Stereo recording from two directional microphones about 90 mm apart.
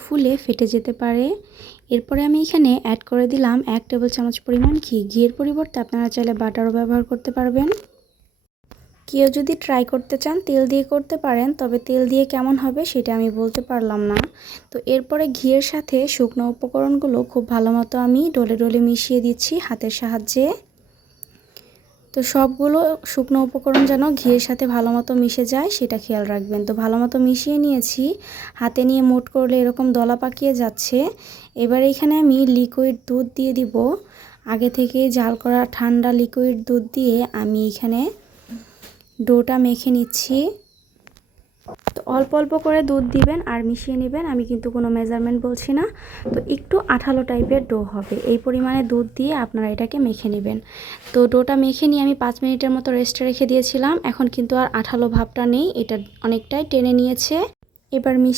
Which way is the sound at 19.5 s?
30° right (ahead or behind).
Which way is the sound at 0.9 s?
35° right (ahead or behind).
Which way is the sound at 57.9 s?
50° right (ahead or behind).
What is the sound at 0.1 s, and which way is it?
Speech, 35° right (ahead or behind).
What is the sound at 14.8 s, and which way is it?
Speech, 45° right (ahead or behind).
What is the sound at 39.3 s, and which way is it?
A woman's voice, 40° right (ahead or behind).